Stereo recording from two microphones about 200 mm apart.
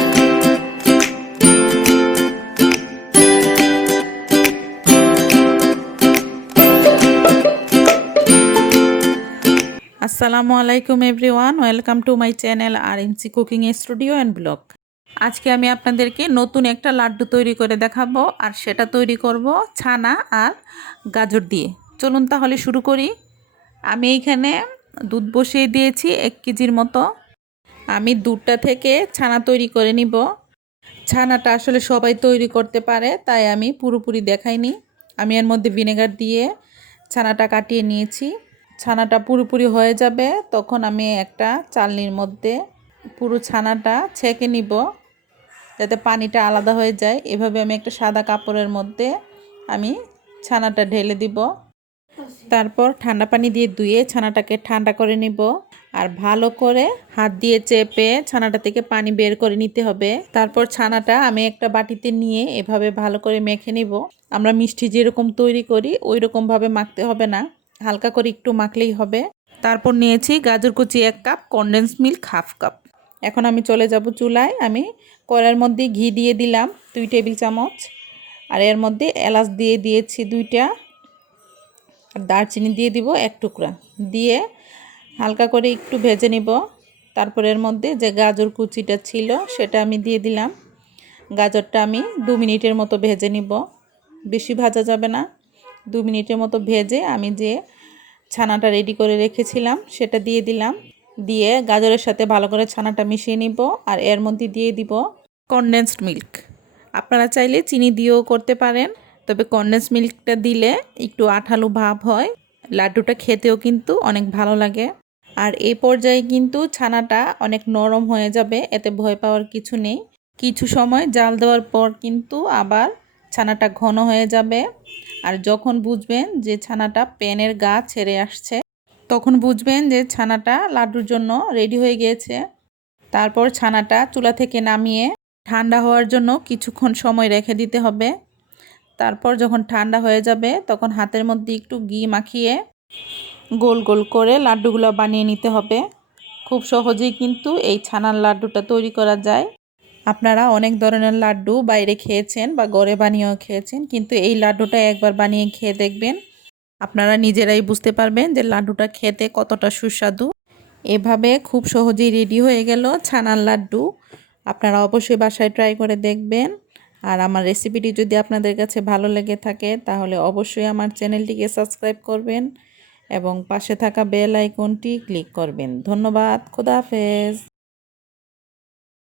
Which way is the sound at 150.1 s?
45° right (ahead or behind).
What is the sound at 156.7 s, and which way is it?
Speech, 55° right (ahead or behind).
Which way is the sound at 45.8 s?
35° right (ahead or behind).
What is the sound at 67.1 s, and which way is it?
A woman's voice, 40° right (ahead or behind).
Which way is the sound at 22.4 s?
50° right (ahead or behind).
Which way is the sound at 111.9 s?
45° right (ahead or behind).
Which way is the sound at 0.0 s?
Centre (ahead or behind).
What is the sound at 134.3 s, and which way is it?
Speech, 45° right (ahead or behind).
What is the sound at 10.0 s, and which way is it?
A woman's voice, 50° right (ahead or behind).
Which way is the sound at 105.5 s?
50° right (ahead or behind).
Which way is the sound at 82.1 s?
40° right (ahead or behind).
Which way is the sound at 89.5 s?
35° right (ahead or behind).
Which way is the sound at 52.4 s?
50° right (ahead or behind).